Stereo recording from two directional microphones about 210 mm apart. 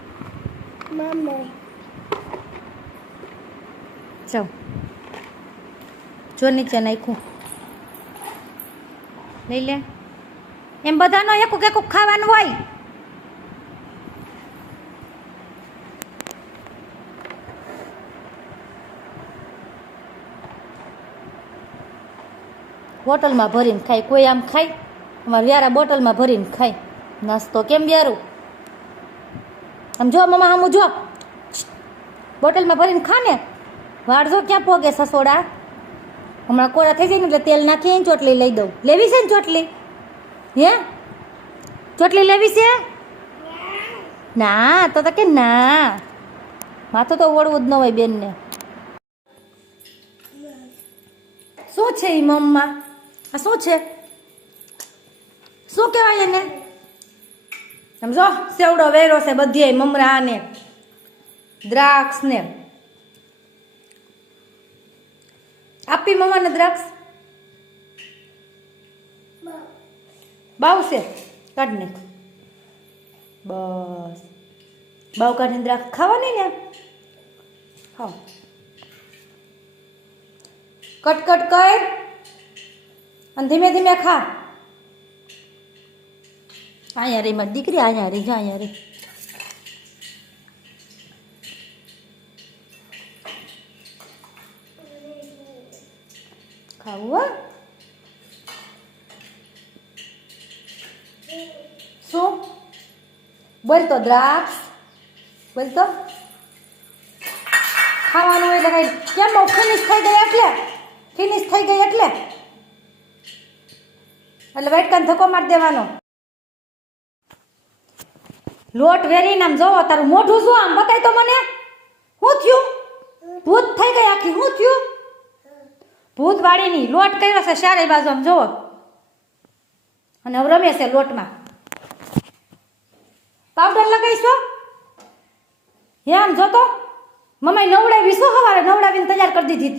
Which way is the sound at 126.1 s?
10° left (ahead or behind).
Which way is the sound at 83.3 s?
15° left (ahead or behind).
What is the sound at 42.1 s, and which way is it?
A woman's voice, 5° left (ahead or behind).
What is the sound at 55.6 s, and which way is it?
A woman's voice, 20° left (ahead or behind).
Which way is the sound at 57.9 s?
10° left (ahead or behind).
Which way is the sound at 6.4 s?
10° left (ahead or behind).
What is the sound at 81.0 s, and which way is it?
A woman's voice, 15° left (ahead or behind).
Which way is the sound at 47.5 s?
10° left (ahead or behind).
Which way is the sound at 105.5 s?
15° left (ahead or behind).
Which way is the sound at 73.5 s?
5° left (ahead or behind).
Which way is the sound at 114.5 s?
15° left (ahead or behind).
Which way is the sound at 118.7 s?
Centre (ahead or behind).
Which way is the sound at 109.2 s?
15° left (ahead or behind).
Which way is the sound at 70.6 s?
10° left (ahead or behind).